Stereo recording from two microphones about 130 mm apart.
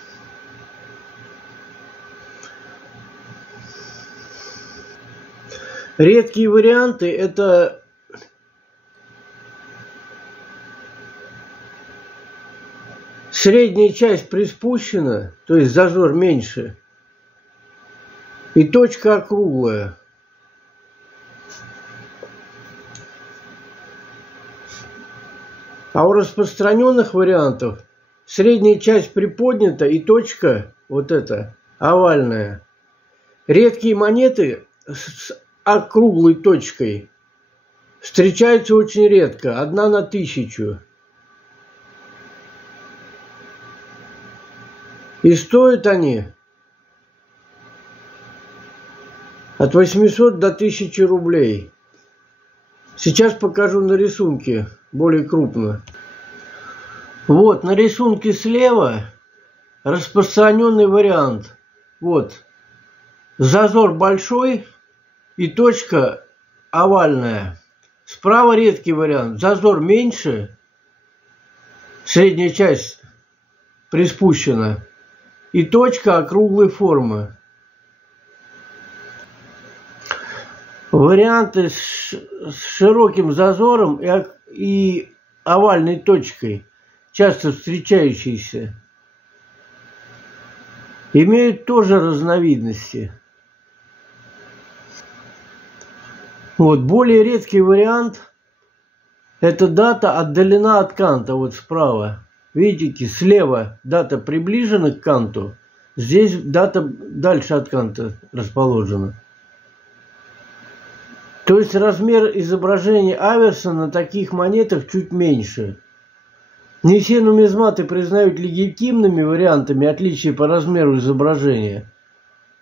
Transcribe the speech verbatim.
Редкие варианты — это средняя часть приспущена, то есть зажор меньше, и точка округлая. А у распространенных вариантов средняя часть приподнята и точка вот эта овальная. Редкие монеты с округлой точкой встречаются очень редко, одна на тысячу. И стоят они от восьмисот до тысячи рублей. Сейчас покажу на рисунке более крупно. Вот на рисунке слева распространенный вариант. Вот зазор большой и точка овальная. Справа редкий вариант. Зазор меньше, средняя часть приспущена, и точка округлой формы. Варианты с широким зазором и овальной точкой, часто встречающиеся, имеют тоже разновидности. Вот более редкий вариант — это дата отдалена от канта, вот справа. Видите, слева дата приближена к канту, здесь дата дальше от канта расположена. То есть размер изображения аверса на таких монетах чуть меньше. Не все нумизматы признают легитимными вариантами отличия по размеру изображения.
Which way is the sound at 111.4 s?
20° right (ahead or behind).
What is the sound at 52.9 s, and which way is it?
Speech, 5° left (ahead or behind).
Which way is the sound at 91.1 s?
15° right (ahead or behind).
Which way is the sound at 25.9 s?
10° left (ahead or behind).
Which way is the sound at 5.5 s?
10° left (ahead or behind).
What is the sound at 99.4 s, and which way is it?
Speech, 20° right (ahead or behind).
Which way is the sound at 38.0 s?
Centre (ahead or behind).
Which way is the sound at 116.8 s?
25° right (ahead or behind).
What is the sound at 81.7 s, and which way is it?
Speech, 15° right (ahead or behind).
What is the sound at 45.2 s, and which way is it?
A man's voice, centre (ahead or behind).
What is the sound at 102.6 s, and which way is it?
Speech, 15° right (ahead or behind).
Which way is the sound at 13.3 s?
5° left (ahead or behind).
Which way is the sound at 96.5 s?
20° right (ahead or behind).